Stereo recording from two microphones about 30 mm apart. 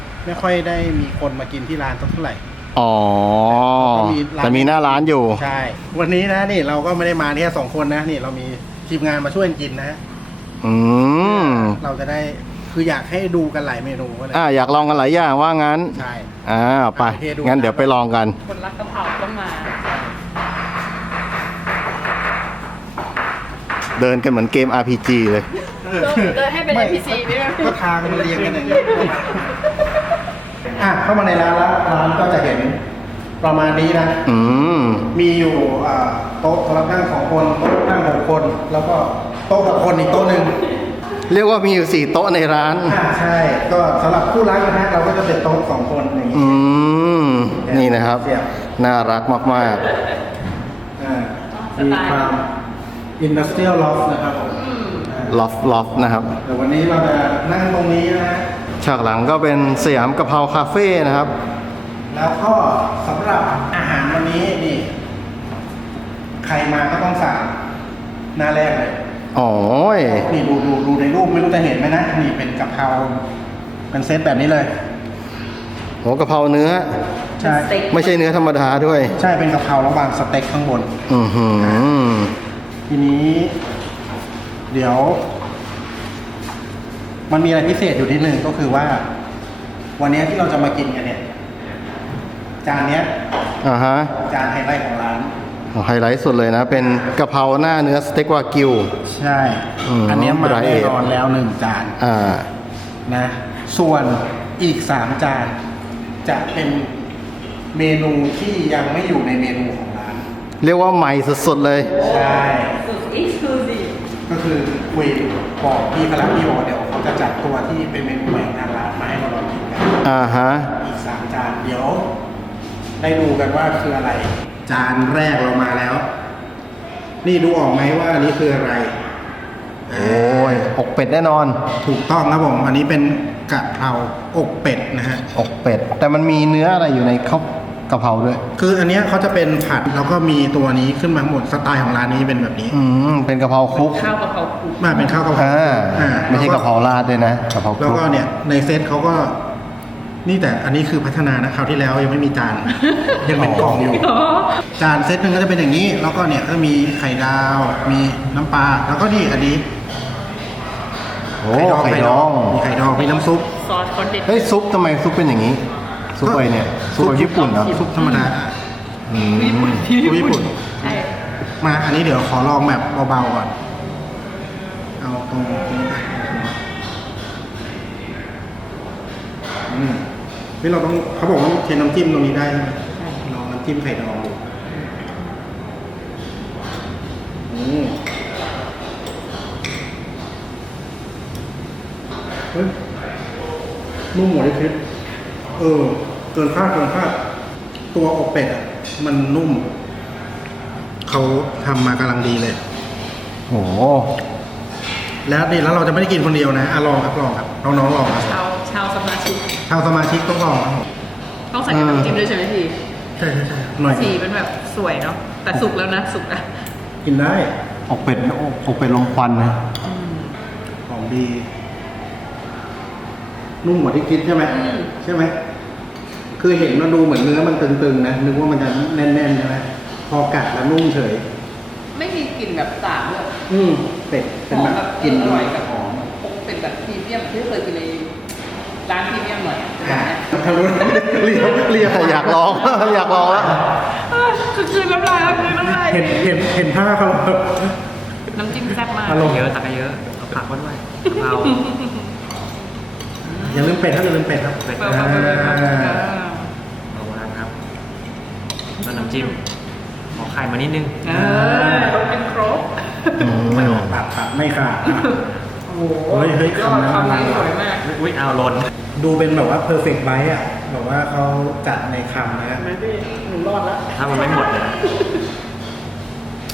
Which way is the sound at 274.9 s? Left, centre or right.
Centre.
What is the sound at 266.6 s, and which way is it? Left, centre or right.
Speech, right.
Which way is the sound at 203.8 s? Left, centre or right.
Centre.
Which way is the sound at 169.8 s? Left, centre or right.
Left.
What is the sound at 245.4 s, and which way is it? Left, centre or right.
A man's voice, centre.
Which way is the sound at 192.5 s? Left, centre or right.
Centre.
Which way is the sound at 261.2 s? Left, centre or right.
Right.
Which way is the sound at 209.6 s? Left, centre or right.
Centre.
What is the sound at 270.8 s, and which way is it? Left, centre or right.
Music, right.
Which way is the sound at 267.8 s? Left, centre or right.
Centre.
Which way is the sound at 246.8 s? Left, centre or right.
Right.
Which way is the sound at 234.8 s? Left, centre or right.
Centre.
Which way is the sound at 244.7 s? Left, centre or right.
Centre.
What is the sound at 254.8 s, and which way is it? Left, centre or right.
Speech, right.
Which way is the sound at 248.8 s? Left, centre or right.
Right.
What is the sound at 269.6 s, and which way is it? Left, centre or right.
Music, right.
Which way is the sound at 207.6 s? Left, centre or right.
Centre.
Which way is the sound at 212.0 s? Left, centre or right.
Centre.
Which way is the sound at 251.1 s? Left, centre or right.
Right.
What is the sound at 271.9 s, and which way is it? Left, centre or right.
Speech, right.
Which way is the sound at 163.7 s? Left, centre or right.
Left.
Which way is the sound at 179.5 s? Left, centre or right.
Centre.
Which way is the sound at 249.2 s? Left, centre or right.
Centre.